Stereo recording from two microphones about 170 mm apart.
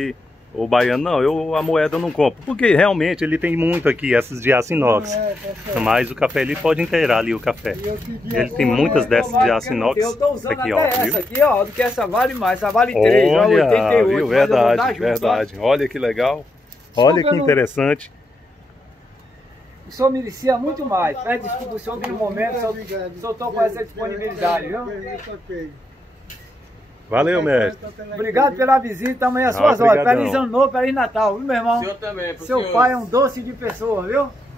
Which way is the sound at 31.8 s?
20° right (ahead or behind).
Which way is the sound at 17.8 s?
10° left (ahead or behind).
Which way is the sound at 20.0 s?
20° right (ahead or behind).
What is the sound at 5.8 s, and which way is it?
Speech, 5° right (ahead or behind).